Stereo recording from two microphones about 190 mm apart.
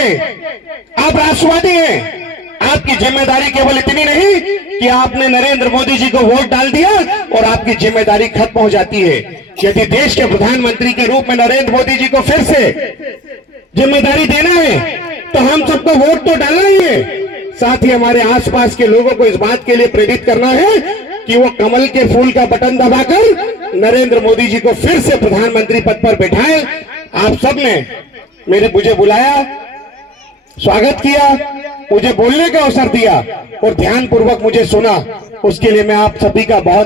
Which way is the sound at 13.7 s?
35° left (ahead or behind).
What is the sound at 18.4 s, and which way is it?
Speech, 40° left (ahead or behind).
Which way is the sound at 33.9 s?
40° left (ahead or behind).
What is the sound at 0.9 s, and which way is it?
A man's voice, 35° left (ahead or behind).